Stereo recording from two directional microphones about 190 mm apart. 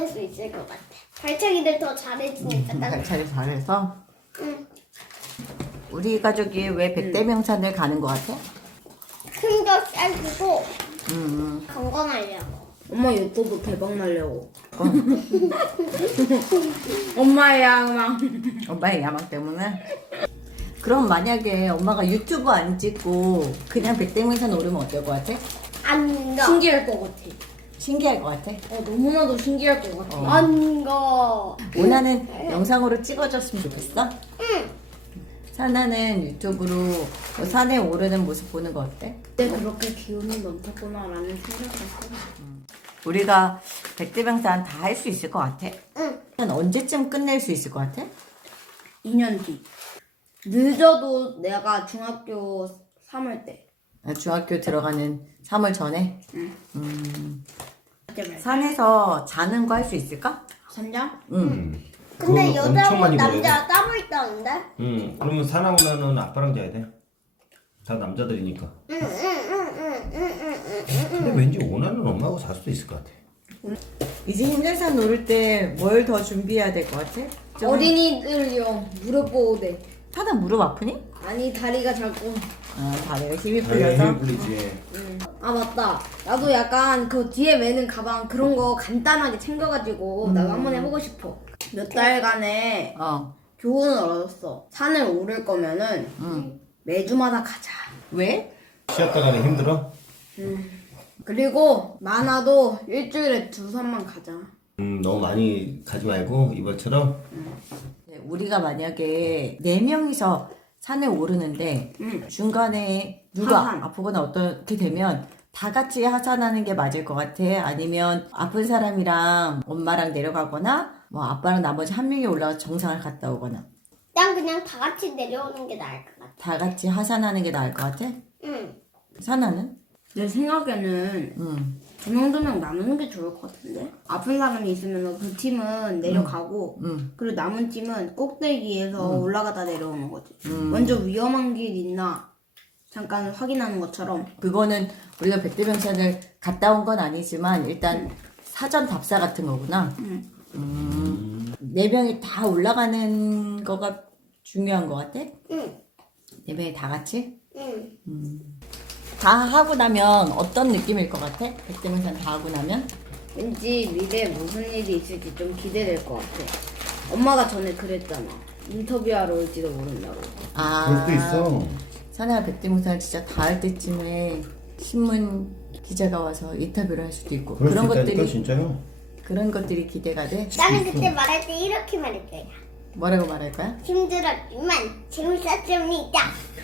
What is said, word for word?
할 수 있을 것 같아. 발차기를 더 잘해주니까. 발차기 잘해서? 응. 우리 가족이 왜 백대명산을 가는 것 같아? 큰 거 싸주고 음. 건강하려고. 엄마 유튜브 대박 날려고. 어. 엄마의 야망. 엄마의 야망 때문에? 그럼 만약에 엄마가 유튜브 안 찍고 그냥 백대명산 오르면 어떨 것 같아? 안 가. 신기할 것 같아. 신기할 것 같아? 어, 너무나도 신기할 것 같아. 어. 안 가. 오나는 영상으로 찍어줬으면 좋겠어? 응. 사나는 유튜브로 뭐 산에 오르는 모습 보는 거 어때? 내가 그렇게 기운이 넘쳤구나라는 생각을 했어. 음. 우리가 백대명산 다 할 수 있을 것 같아? 응. 언제쯤 끝낼 수 있을 것 같아? 이 년 뒤. 늦어도 내가 중학교 삼월 때. 아, 중학교 들어가는 삼월 전에? 응. 음. 산에서 자는 거 할 수 있을까? 산장? 응. 응. 근데 여자하고 남자 땀을 있다는데? 응. 그러면 사나우나는 아빠랑 자야 돼. 다 남자들이니까. 응, 응, 응, 응, 응, 응, 응. 근데 왠지 오나는 엄마하고 잘 수도 있을 것 같아. 응. 이제 힘들산 오를 때 뭘 더 준비해야 될 것 같아? 어린이들용 무릎 보호대. 사나 무릎 아프니? 아니 다리가 자꾸. 아 다리가 힘이 풀려서? 힘이 풀리지. 응. 아 맞다. 나도 약간 그 뒤에 매는 가방 그런 거 간단하게 챙겨가지고 음. 나도 한번 해보고 싶어. 몇 달간의 어. 교훈을 얻었어. 산을 오를 거면은 음. 매주마다 가자. 왜? 쉬었다 가는 힘들어? 음. 그리고 많아도 일주일에 두 산만 가자. 음, 너무 많이 가지 말고 이번처럼. 음. 우리가 만약에 네 명이서 산에 오르는데 음. 중간에 누가 하산. 아프거나 어떻게 되면 다 같이 하산하는 게 맞을 것 같아? 아니면 아픈 사람이랑 엄마랑 내려가거나 뭐 아빠랑 나머지 한 명이 올라가서 정상을 갔다 오거나? 난 그냥 다 같이 내려오는 게 나을 것 같아. 다 같이 하산하는 게 나을 것 같아? 응. 사나는? 내 생각에는 응. 두 명 두 명 나누는 게 좋을 것 같은데? 아픈 사람이 있으면 그 팀은 내려가고 응. 응. 그리고 남은 팀은 꼭대기에서 응. 올라가다 내려오는 거지. 응. 먼저 위험한 길 있나 잠깐 확인하는 것처럼. 그거는 우리가 백대명산을 갔다 온 건 아니지만 일단 응. 사전 답사 같은 거구나. 응. 음, 네 명이 다 올라가는 거가 중요한 거 같아? 응. 네 명이 다 같이? 응. 음. 다 하고 나면 어떤 느낌일 것 같아? 백대명산 다 하고 나면? 왠지 미래에 무슨 일이 있을지 좀 기대될 것 같아. 엄마가 전에 그랬잖아. 인터뷰하러 올지도 모른다고. 아, 그럴 수도 있어. 사나가 백대명산을 진짜 다 할 때쯤에 신문 기자가 와서 인터뷰를 할 수도 있고 그런 것들이 진짜요? 그런 것들이 기대가 돼? 나는 그때 말할 때 이렇게 말할 거야. 뭐라고 말할 거야? 힘들었지만 재밌었습니다.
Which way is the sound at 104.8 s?
45° left (ahead or behind).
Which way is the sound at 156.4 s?
25° right (ahead or behind).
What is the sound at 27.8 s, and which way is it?
A woman's voice, 25° right (ahead or behind).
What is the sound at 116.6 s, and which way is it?
Speech, 20° right (ahead or behind).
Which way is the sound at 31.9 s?
20° right (ahead or behind).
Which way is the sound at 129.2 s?
25° right (ahead or behind).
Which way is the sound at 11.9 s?
10° left (ahead or behind).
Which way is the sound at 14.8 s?
15° right (ahead or behind).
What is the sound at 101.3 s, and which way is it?
Speech, 15° right (ahead or behind).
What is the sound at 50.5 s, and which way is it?
A woman's voice, 10° right (ahead or behind).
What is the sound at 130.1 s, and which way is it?
Speech, 10° right (ahead or behind).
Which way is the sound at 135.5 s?
10° right (ahead or behind).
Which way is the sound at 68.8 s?
20° left (ahead or behind).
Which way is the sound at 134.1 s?
15° right (ahead or behind).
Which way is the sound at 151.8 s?
25° right (ahead or behind).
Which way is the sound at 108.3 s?
20° right (ahead or behind).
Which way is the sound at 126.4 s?
25° right (ahead or behind).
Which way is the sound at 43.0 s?
5° right (ahead or behind).